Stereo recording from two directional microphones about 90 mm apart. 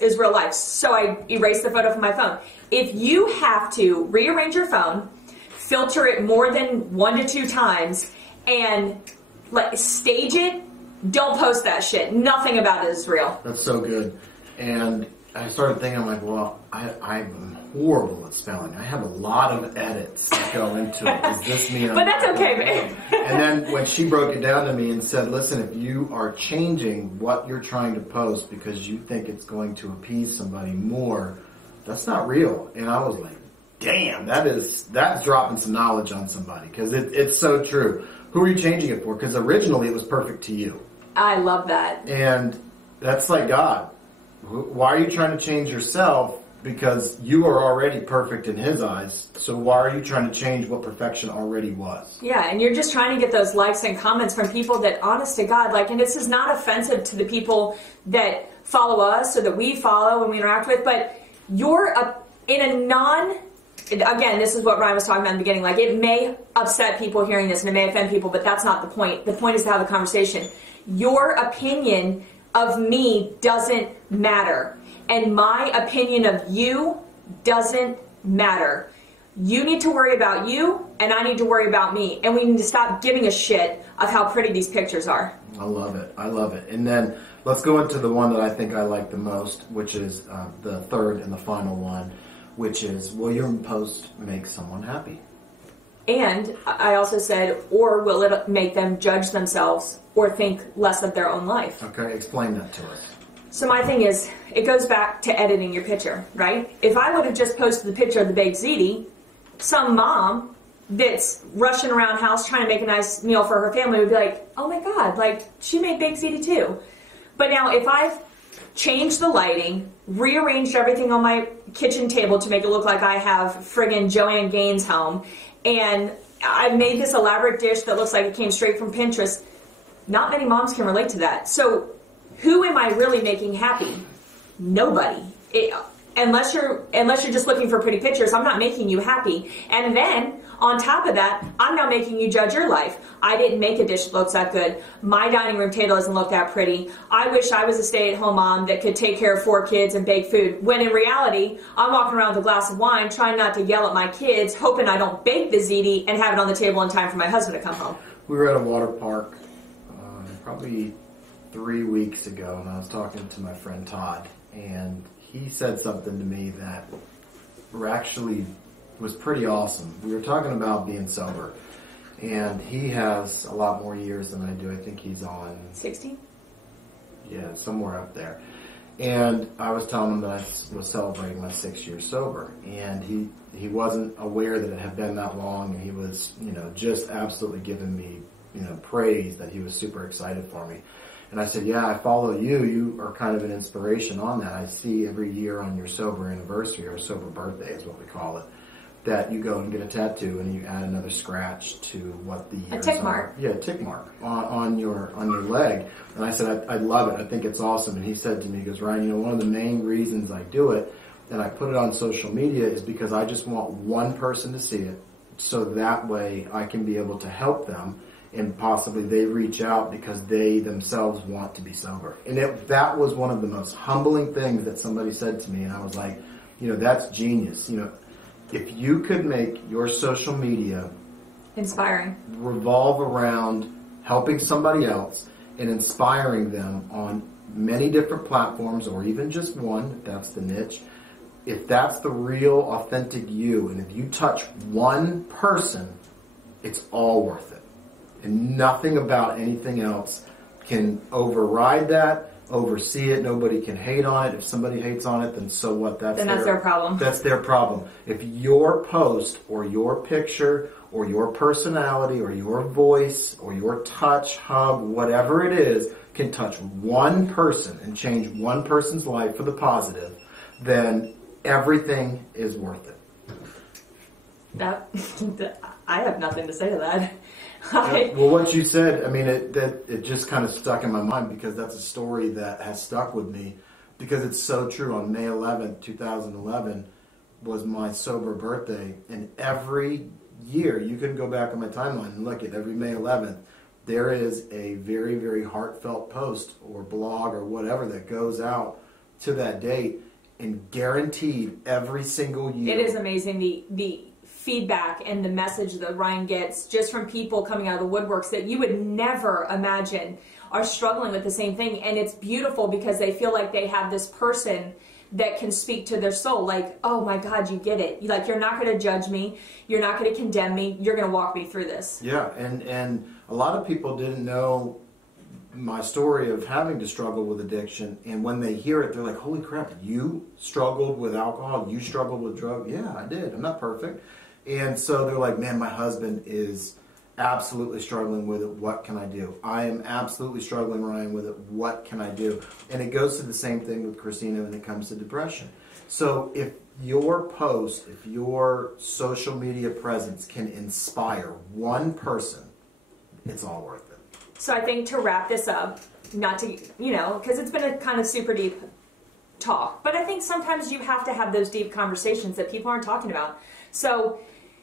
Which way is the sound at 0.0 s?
35° left (ahead or behind).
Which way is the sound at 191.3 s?
20° right (ahead or behind).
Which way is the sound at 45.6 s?
20° right (ahead or behind).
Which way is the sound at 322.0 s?
20° right (ahead or behind).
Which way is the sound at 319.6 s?
30° left (ahead or behind).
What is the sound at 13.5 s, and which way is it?
A man's voice, 20° right (ahead or behind).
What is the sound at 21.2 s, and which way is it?
A woman's voice, 25° left (ahead or behind).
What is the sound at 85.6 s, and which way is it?
Speech, 20° right (ahead or behind).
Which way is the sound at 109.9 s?
35° left (ahead or behind).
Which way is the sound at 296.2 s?
25° right (ahead or behind).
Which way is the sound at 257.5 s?
20° right (ahead or behind).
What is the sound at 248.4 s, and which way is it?
Speech, 20° right (ahead or behind).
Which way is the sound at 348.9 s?
20° right (ahead or behind).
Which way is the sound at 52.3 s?
35° left (ahead or behind).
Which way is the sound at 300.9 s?
20° right (ahead or behind).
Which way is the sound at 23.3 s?
20° right (ahead or behind).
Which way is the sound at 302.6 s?
30° left (ahead or behind).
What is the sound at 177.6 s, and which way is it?
Speech, 20° right (ahead or behind).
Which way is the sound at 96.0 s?
30° left (ahead or behind).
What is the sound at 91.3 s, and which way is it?
A man's voice, 20° right (ahead or behind).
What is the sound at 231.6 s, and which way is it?
A woman's voice, 30° left (ahead or behind).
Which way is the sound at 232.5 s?
20° right (ahead or behind).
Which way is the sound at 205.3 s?
20° right (ahead or behind).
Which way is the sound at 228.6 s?
20° right (ahead or behind).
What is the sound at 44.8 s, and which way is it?
Speech, 20° right (ahead or behind).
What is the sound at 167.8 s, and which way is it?
Speech, 20° right (ahead or behind).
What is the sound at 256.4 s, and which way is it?
Speech, 35° left (ahead or behind).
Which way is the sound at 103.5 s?
35° left (ahead or behind).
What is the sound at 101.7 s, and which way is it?
A man's voice, 20° right (ahead or behind).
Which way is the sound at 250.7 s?
20° right (ahead or behind).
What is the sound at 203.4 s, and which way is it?
Speech, 20° right (ahead or behind).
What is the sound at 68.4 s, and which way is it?
A woman's voice, 35° left (ahead or behind).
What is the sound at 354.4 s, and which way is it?
A woman's voice, 30° left (ahead or behind).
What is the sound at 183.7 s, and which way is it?
Speech, 20° right (ahead or behind).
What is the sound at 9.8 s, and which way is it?
A woman's voice, 35° left (ahead or behind).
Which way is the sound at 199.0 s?
20° right (ahead or behind).